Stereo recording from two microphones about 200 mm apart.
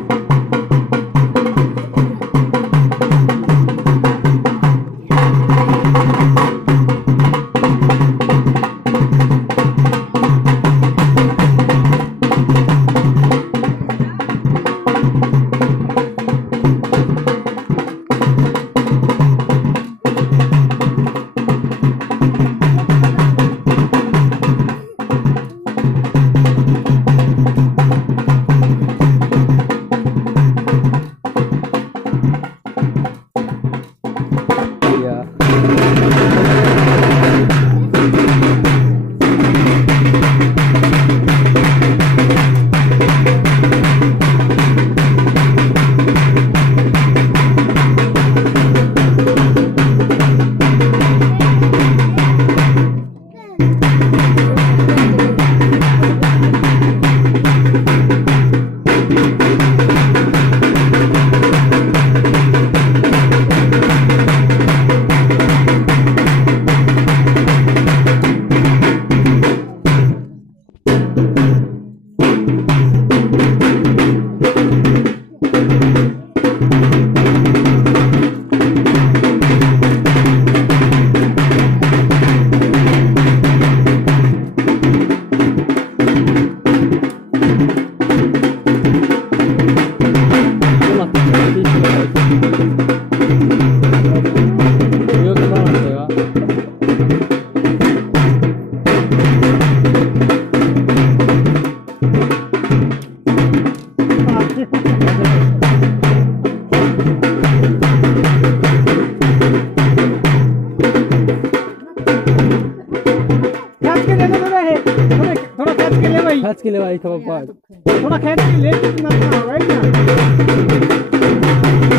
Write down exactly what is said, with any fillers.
खींच के ले भाई, थोड़ा खींच के ले, कितना होगा क्या?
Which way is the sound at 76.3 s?
35° right (ahead or behind).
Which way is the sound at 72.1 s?
35° right (ahead or behind).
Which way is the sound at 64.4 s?
45° right (ahead or behind).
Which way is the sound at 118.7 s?
35° right (ahead or behind).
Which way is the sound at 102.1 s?
35° right (ahead or behind).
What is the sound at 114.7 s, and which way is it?
Music, 35° right (ahead or behind).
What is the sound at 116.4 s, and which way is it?
Speech, 15° right (ahead or behind).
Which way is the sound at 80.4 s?
40° right (ahead or behind).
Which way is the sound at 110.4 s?
35° right (ahead or behind).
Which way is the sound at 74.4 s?
35° right (ahead or behind).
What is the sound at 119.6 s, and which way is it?
Music, 35° right (ahead or behind).